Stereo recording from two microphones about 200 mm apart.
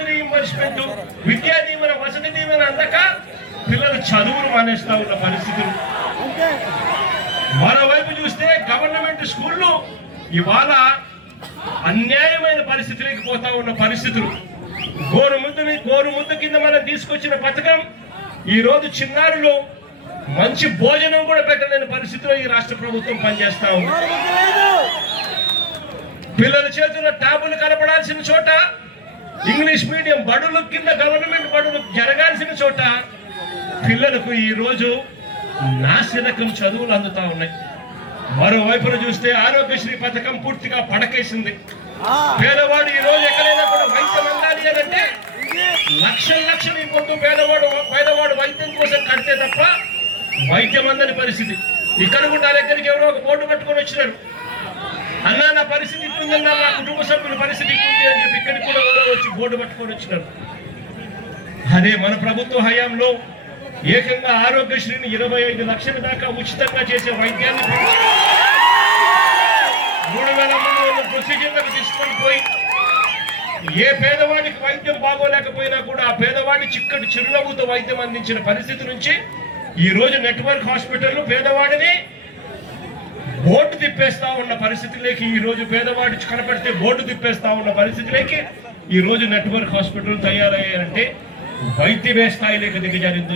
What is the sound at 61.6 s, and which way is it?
Speech, 65° left (ahead or behind).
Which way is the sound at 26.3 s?
65° left (ahead or behind).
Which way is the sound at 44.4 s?
65° left (ahead or behind).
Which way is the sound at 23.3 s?
60° left (ahead or behind).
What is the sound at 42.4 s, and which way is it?
A man's voice, 65° left (ahead or behind).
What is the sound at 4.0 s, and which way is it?
A man's voice, 65° left (ahead or behind).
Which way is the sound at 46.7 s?
65° left (ahead or behind).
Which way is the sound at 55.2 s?
65° left (ahead or behind).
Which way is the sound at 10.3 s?
65° left (ahead or behind).